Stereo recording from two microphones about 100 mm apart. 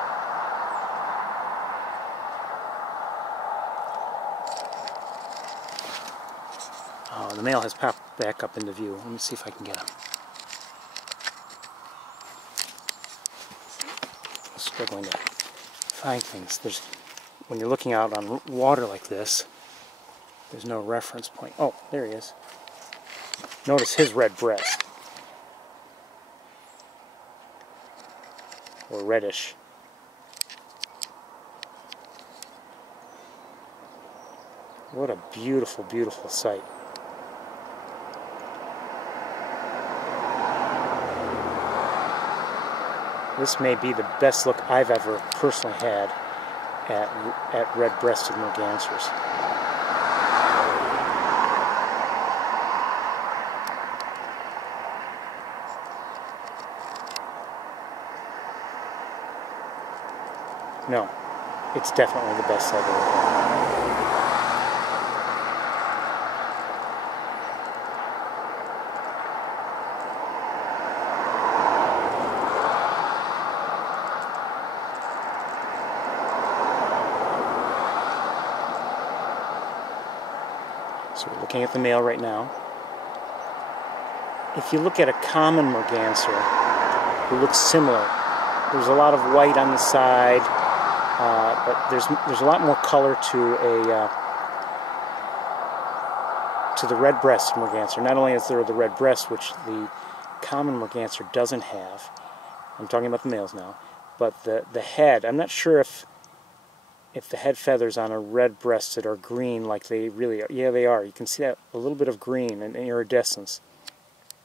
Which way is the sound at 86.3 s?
30° right (ahead or behind).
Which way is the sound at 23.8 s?
5° left (ahead or behind).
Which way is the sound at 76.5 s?
30° right (ahead or behind).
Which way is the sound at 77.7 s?
40° left (ahead or behind).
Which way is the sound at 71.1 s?
30° right (ahead or behind).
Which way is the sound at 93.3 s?
45° left (ahead or behind).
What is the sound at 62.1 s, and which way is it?
Speech, 30° right (ahead or behind).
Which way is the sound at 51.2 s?
30° right (ahead or behind).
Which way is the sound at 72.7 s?
40° left (ahead or behind).